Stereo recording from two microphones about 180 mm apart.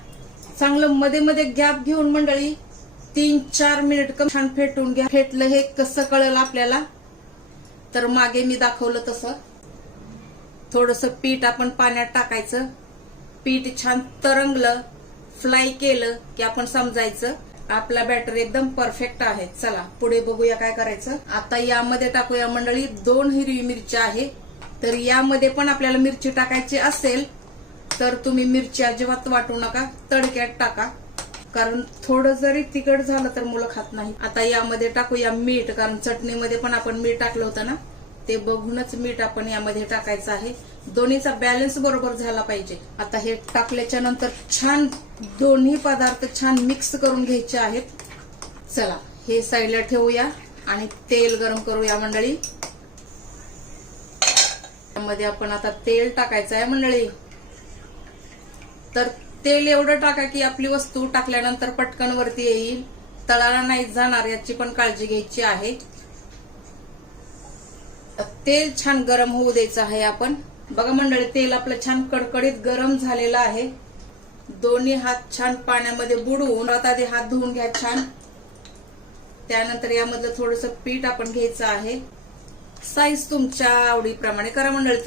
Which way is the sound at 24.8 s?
55° left (ahead or behind).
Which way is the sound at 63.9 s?
60° left (ahead or behind).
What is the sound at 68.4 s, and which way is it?
Speech, 60° left (ahead or behind).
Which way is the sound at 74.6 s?
65° left (ahead or behind).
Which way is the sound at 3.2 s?
60° left (ahead or behind).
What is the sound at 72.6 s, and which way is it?
Speech, 60° left (ahead or behind).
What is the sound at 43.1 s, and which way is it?
A woman's voice, 50° left (ahead or behind).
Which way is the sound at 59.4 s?
65° left (ahead or behind).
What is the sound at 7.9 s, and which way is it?
A woman's voice, 60° left (ahead or behind).